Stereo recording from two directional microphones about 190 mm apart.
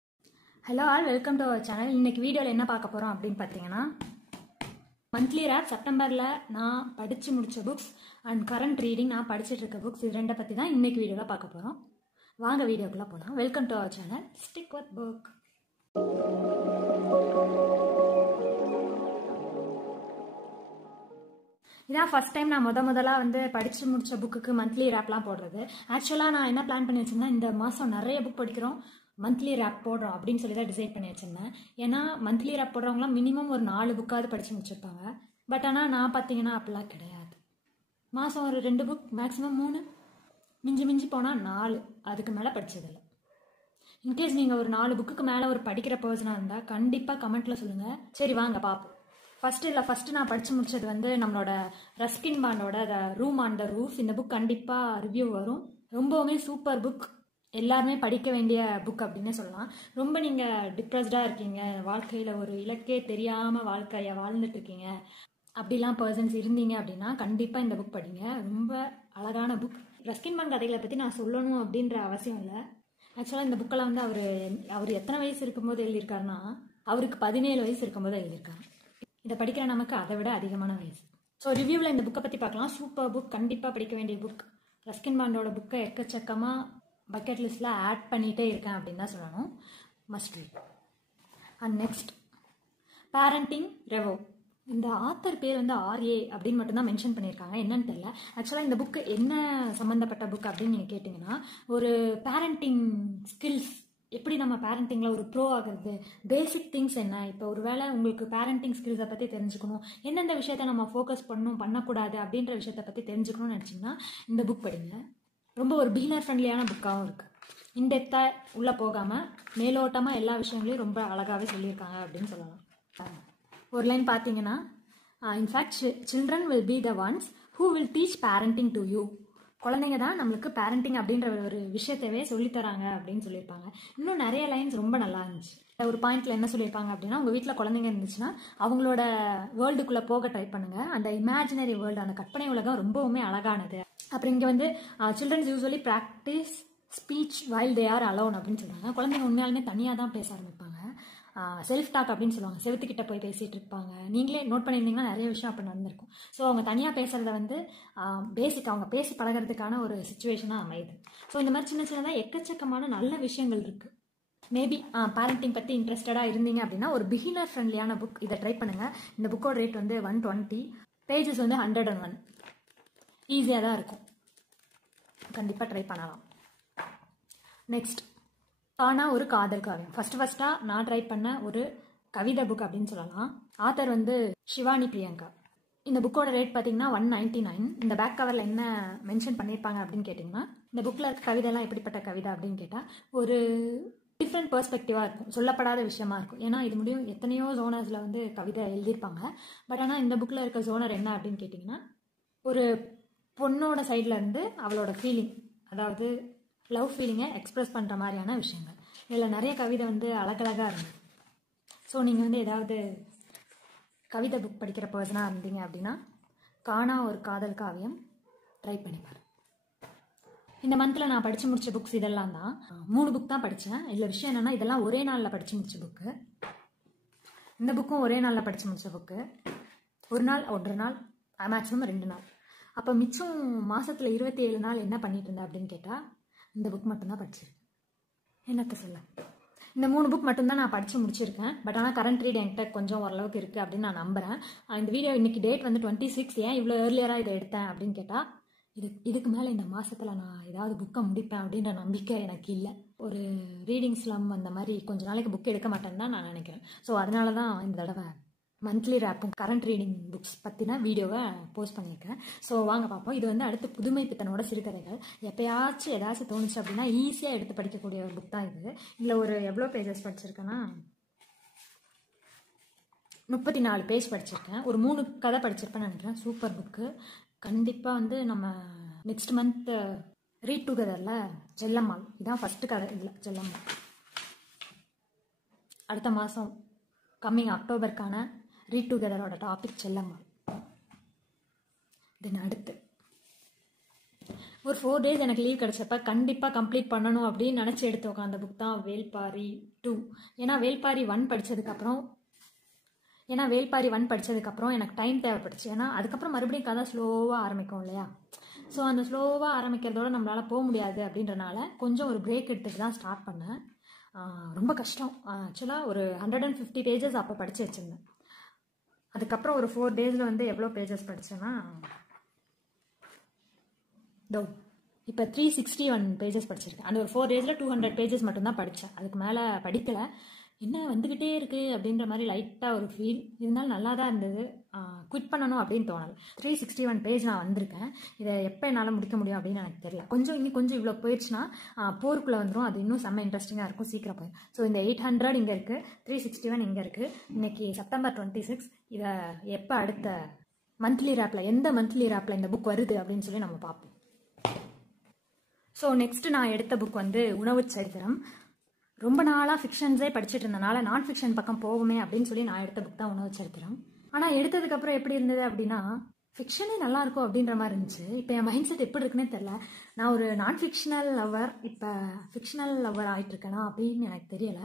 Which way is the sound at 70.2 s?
35° left (ahead or behind).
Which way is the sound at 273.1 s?
15° left (ahead or behind).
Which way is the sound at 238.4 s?
10° left (ahead or behind).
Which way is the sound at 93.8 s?
30° left (ahead or behind).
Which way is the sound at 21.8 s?
10° left (ahead or behind).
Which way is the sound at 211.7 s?
25° left (ahead or behind).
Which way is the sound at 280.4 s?
10° left (ahead or behind).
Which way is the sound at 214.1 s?
25° left (ahead or behind).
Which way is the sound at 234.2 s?
20° left (ahead or behind).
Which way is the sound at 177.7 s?
20° left (ahead or behind).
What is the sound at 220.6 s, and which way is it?
A woman's voice, 25° left (ahead or behind).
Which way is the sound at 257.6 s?
20° left (ahead or behind).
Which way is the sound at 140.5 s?
20° left (ahead or behind).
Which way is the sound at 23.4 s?
20° left (ahead or behind).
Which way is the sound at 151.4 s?
20° left (ahead or behind).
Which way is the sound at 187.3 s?
25° left (ahead or behind).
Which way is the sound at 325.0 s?
25° left (ahead or behind).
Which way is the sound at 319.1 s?
20° left (ahead or behind).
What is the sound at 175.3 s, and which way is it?
A woman's voice, 20° left (ahead or behind).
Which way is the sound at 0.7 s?
20° left (ahead or behind).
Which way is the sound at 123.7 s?
20° left (ahead or behind).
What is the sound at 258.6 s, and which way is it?
A woman's voice, 20° left (ahead or behind).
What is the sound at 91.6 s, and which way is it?
A woman's voice, 25° left (ahead or behind).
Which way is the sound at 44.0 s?
25° left (ahead or behind).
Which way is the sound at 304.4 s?
20° left (ahead or behind).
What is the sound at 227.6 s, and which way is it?
A woman's voice, 15° left (ahead or behind).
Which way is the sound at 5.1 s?
30° left (ahead or behind).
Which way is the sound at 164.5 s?
30° left (ahead or behind).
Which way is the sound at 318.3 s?
20° left (ahead or behind).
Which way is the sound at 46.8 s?
30° left (ahead or behind).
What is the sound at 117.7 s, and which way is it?
A woman's voice, 25° left (ahead or behind).